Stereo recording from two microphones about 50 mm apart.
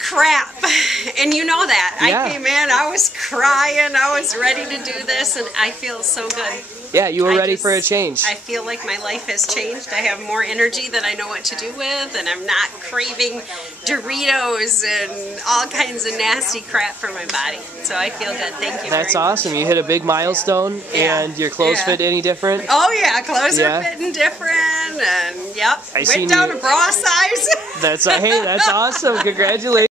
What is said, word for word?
crap. And you know that. Yeah. I came in, I was crying, I was ready to do this, and I feel so good. Yeah, you were I ready just, for a change. I feel like my life has changed. I have more energy that I know what to do with, and I'm not craving Doritos and all kinds of nasty crap for my body. So I feel good. Thank you. That's very awesome. Much. You hit a big milestone, yeah. and your clothes yeah. fit any different? Oh yeah, clothes yeah. are fitting different, and yep, I went down you. a bra size. That's a, hey, that's awesome. Congratulations.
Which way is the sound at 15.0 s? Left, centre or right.
Centre.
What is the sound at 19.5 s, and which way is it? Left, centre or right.
Speech, right.